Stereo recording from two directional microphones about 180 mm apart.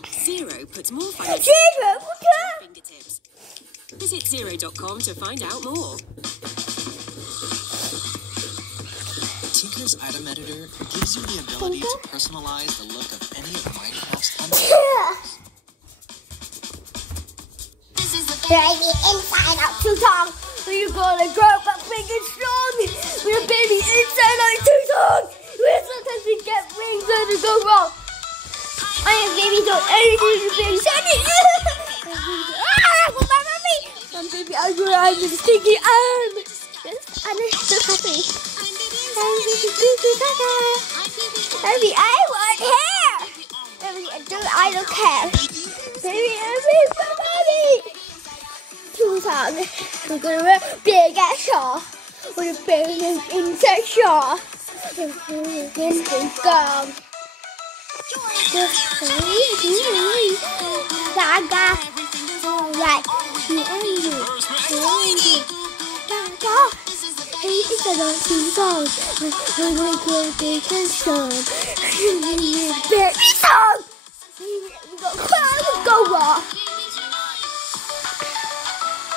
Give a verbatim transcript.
Zero puts more financial Zero puts at your fingertips. Visit zero dot com to find out more. Tinker's Item Editor gives you the ability Tinker? to personalize the look of any of Minecraft's items. This is the baby inside out two tongue. We're gonna grow up big and strong. We're baby inside out two tongue. We're sometimes we get things that go wrong. I am baby, don't anything to baby. Send it. Ah, my mommy. I'm baby, I'm going I'm the stinky arm. Yes, I'm so happy. I'm baby, baby, gaga. Baby, I want hair. Baby, I don't, I don't care. Baby, I'm baby, baby. Two tongue. We're gonna wear big ass shawl. With a big inside shawl. And we're gonna go. Gaga, alright, the angel, the angel, Gaga. Hey, it's a long song. We're gonna go big and strong. Baby song. We go, we go raw.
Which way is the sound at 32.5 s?
5° left (ahead or behind).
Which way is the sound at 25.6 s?
5° left (ahead or behind).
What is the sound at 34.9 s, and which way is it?
Speech, 5° left (ahead or behind).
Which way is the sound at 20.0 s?
10° left (ahead or behind).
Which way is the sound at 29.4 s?
10° right (ahead or behind).